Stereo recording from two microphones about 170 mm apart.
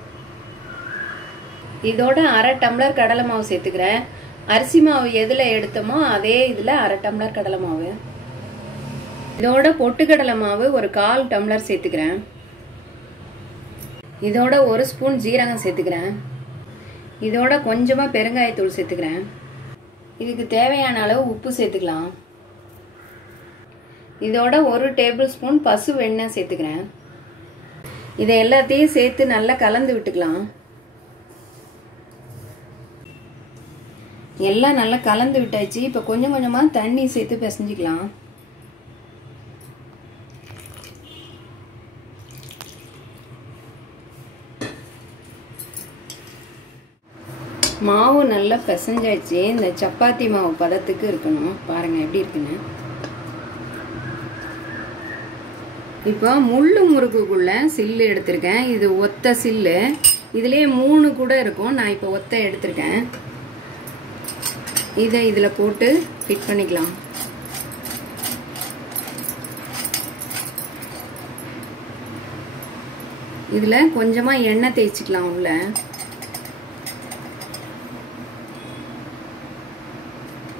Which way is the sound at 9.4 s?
45° right (ahead or behind).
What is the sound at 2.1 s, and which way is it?
A woman's voice, 50° right (ahead or behind).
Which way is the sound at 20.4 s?
60° left (ahead or behind).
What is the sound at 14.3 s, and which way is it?
A woman's voice, 55° right (ahead or behind).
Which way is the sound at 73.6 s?
90° right.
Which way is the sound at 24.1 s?
60° left (ahead or behind).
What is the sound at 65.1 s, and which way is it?
Speech, 90° right.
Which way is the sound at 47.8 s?
70° left (ahead or behind).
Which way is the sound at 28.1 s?
60° right (ahead or behind).